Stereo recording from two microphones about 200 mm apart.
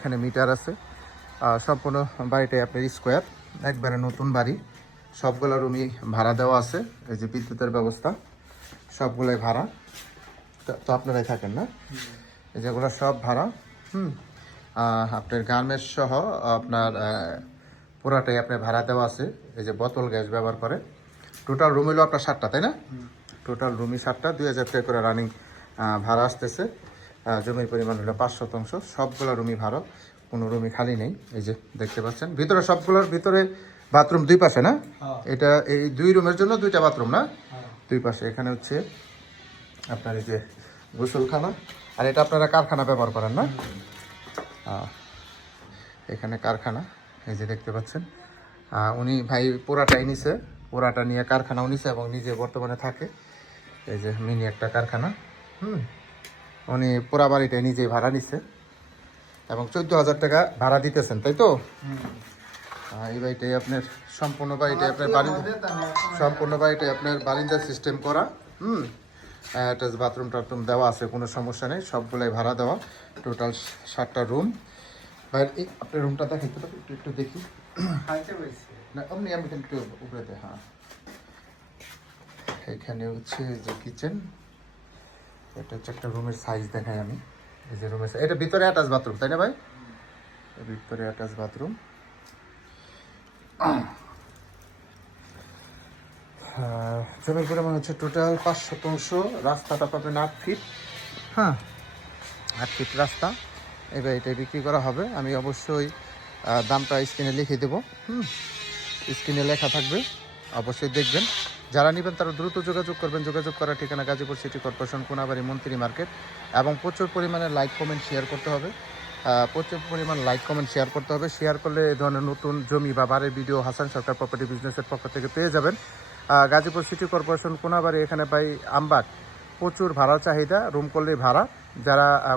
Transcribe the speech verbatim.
এখানে মিটার আছে। সম্পূর্ণ বাড়িটাই আপনার স্কোয়ার, একবারে নতুন বাড়ি। সবগুলো রুমই ভাড়া দেওয়া আছে। এই যে বিদ্যুতের ব্যবস্থা সবগুলোই ভাড়া, তো আপনারাই থাকেন না, এই যেগুলো সব ভাড়া। হুম আপনার গার্মেন্টস সহ আপনার পুরাটাই আপনার ভাড়া দেওয়া আছে। এই যে বোতল গ্যাস ব্যবহার করে। টোটাল রুম হলো আপনার সাতটা, তাই না? টোটাল রুমই সাতটা, দুই হাজার টাকা করে রানিং ভাড়া আসতেছে। জমির পরিমাণ হলো পাঁচ শতাংশ। সবগুলো রুমই ভাড়া, কোনো রুমই খালি নেই। এই যে দেখতে পাচ্ছেন ভিতরে সবগুলোর ভিতরে বাথরুম দুই পাশে না, এটা এই দুই রুমের জন্য দুইটা বাথরুম না, দুই পাশে। এখানে হচ্ছে আপনার এই যে গোসলখানা, আর এটা আপনারা কারখানা ব্যবহার করেন না? এখানে কারখানা, এই যে দেখতে পাচ্ছেন। উনি ভাই পুরাটাই নিছে, পুরাটা নিয়ে কারখানাও নিছে এবং নিজে বর্তমানে থাকে। এই যে মিনি একটা কারখানা। হুম উনি পুরা বাড়িটাই নিজেই ভাড়া নিছে এবং চোদ্দ হাজার টাকা ভাড়া দিতেছেন, তাই তো? এই বাড়িটাই আপনার সম্পূর্ণ বাড়িটাই আপনার বারিন্দা সম্পূর্ণ বাড়িটাই আপনার বারিন্দা সিস্টেম করা। হুম অ্যাটাচ বাথরুম টাথরুম দেওয়া আছে, কোনো সমস্যা নেই, সবগুলাই ভাড়া দেওয়া। টোটাল সাতটা রুম। ভাই আপনার রুমটা দেখেন তো, একটু একটু দেখি না, অমনি আমি একটু উপরেতে। হ্যাঁ এখানে হচ্ছে যে কিচেন, এটা হচ্ছে একটা রুমের সাইজ দেখাই আমি। এই যে রুমের এটা ভিতরে অ্যাটাচ বাথরুম, তাই না ভাই? ভিতরে অ্যাটাচ বাথরুম। জমির পরিমাণ হচ্ছে টোটাল পাঁচ শতাংশ। রাস্তাটা পাবেন আট ফিট। হ্যাঁ আট ফিট রাস্তা। এবার এটা বিক্রি করা হবে। আমি অবশ্যই দামটা স্ক্রিনে লিখে দেবো। হুম স্ক্রিনে লেখা থাকবে, অবশ্যই দেখবেন। যারা নেবেন তারা দ্রুত যোগাযোগ করবেন। যোগাযোগ করার ঠিকানা গাজীপুর সিটি কর্পোরেশন, কোনাবাড়ি, মন্ত্রী মার্কেট। এবং প্রচুর পরিমাণে লাইক কমেন্ট শেয়ার করতে হবে। প্রচুর পরিমাণ লাইক কমেন্ট শেয়ার করতে হবে। শেয়ার করলে এই ধরনের নতুন জমি বা বাড়ির ভিডিও হাসান সরকার প্রপার্টি বিজনেসের পক্ষ থেকে পেয়ে যাবেন। গাজীপুর সিটি কর্পোরেশন, কোনাবাড়ি, এখানে ভাই আমবাগ, প্রচুর ভাড়া চাহিদা, রুম করলেই ভাড়া। যারা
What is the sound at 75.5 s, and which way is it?
Speech, 25° left (ahead or behind).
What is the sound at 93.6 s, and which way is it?
Speech, 5° right (ahead or behind).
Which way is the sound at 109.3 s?
Centre (ahead or behind).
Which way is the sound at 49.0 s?
25° left (ahead or behind).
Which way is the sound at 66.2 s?
20° left (ahead or behind).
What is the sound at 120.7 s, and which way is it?
A man's voice, 20° left (ahead or behind).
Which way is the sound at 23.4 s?
10° left (ahead or behind).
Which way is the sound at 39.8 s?
10° left (ahead or behind).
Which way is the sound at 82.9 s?
20° left (ahead or behind).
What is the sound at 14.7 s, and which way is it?
A man's voice, 25° left (ahead or behind).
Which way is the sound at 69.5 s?
20° left (ahead or behind).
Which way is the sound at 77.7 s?
15° left (ahead or behind).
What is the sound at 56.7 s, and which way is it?
Speech, 15° left (ahead or behind).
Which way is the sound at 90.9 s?
10° left (ahead or behind).